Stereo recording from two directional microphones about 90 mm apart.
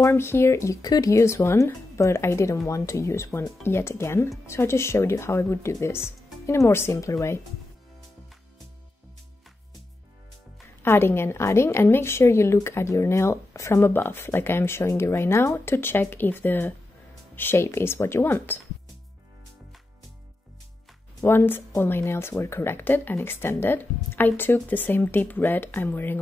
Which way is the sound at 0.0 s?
30° left (ahead or behind).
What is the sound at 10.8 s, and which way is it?
Speech, 25° left (ahead or behind).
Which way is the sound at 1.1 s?
30° left (ahead or behind).